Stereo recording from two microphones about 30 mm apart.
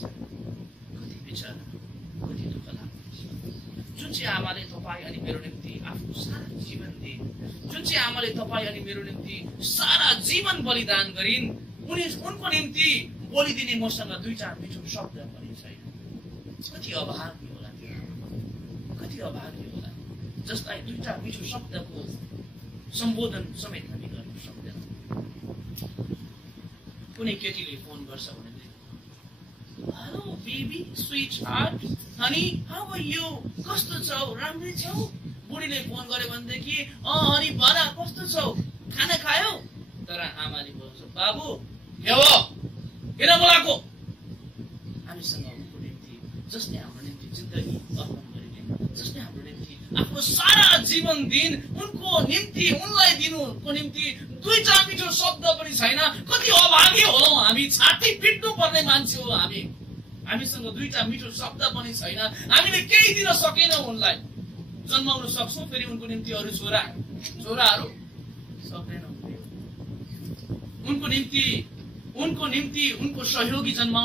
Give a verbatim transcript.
कति बिचरा कति दुःख लाग्छ। जुन चाहिँ आमाले तपाईँ अनि मेरो निम्ति आफ्नो सारा जीवन दिए, जुन चाहिँ आमाले तपाईँ अनि मेरो निम्ति सारा जीवन बलिदान गरिन्, उनी उनको निम्ति बोलिदिने मसँग दुईटा मिठो शब्द पनि छैन। कति अभागी होला त्यो, कति अभागी होला जसलाई दुईटा मिठो शब्दको सम्बोधन समेत हामी गर्न सक्दैनौँ। कुनै केटीले फोन गर्छ भने, hello baby, sweet heart, Honey, how are you, कस्तो छौ, राम्रै छौ? बुढीले फोन गर्यो भनेदेखि, अँ हनी बाला कस्तो छौ, खाना खायौ? तर आमाले बोल्छ, बाबु के हो, किन बोलाएको? हामीसँग उनको निम्ति, जसले हाम्रो निम्ति जिन्दगी अर्पण गरिदिन्, जसले हाम्रो निम्ति आफ्नो सारा जीवन दिन, उनको निम्ति, उनलाई दिनुको निम्ति दुईटा मिठो शब्द पनि छैन। कति अभागी होलौं हामी, छाती पिट्नु पर्ने मान्छे हो हामी। हामीसँग दुईटा मिठो शब्द पनि छैन, हामीले केही दिन सकेनौं उनलाई। जन्माउन सक्छौं फेरि उनको निम्ति अरू छोरा छोराहरू सक्दैनौँ। उनको निम्ति उनको निम्ति उनको सहयोगी जन्माउन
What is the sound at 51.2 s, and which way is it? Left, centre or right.
A man's voice, left.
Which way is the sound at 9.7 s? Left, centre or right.
Centre.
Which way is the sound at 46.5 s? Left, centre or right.
Left.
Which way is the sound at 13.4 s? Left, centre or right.
Centre.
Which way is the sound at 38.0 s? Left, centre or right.
Left.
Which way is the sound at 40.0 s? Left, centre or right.
Centre.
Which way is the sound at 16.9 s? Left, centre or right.
Right.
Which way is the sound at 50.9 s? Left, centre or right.
Left.